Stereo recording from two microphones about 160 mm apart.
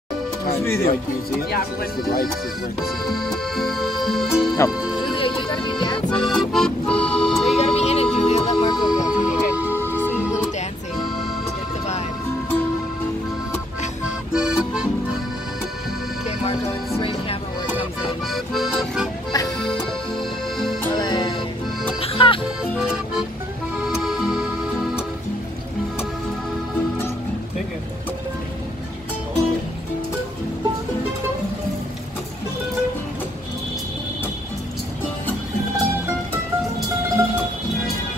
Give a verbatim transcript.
This video. Like museum. Yeah, when the lights is going to see. Oh. Julia, you gotta be dancing. No, you gotta be in it, Julia. Let Marco go. Okay. Just some little dancing. Get the vibe. Okay, Marco, swing camera where it comes in. Take it.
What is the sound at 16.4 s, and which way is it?
Music, 40° left (ahead or behind).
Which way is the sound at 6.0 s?
5° left (ahead or behind).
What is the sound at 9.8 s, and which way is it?
Music, 10° left (ahead or behind).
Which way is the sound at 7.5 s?
40° left (ahead or behind).